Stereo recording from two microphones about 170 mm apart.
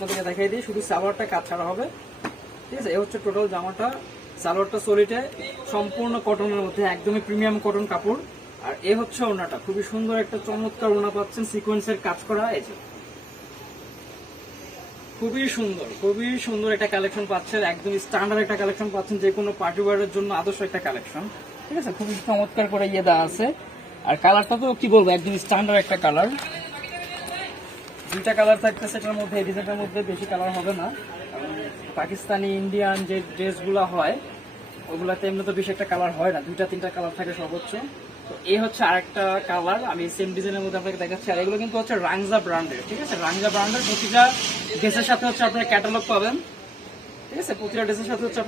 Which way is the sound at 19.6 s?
Centre (ahead or behind).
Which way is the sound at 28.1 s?
5° left (ahead or behind).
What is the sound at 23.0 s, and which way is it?
A woman's voice, 25° left (ahead or behind).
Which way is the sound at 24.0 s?
45° left (ahead or behind).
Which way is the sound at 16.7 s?
Centre (ahead or behind).